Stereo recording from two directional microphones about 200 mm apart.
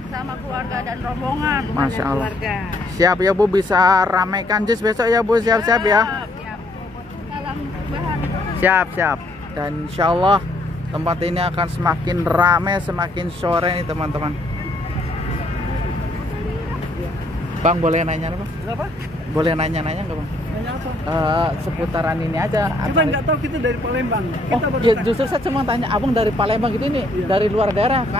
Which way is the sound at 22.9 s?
70° right (ahead or behind).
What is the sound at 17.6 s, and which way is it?
Speech, 35° right (ahead or behind).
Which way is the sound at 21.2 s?
25° right (ahead or behind).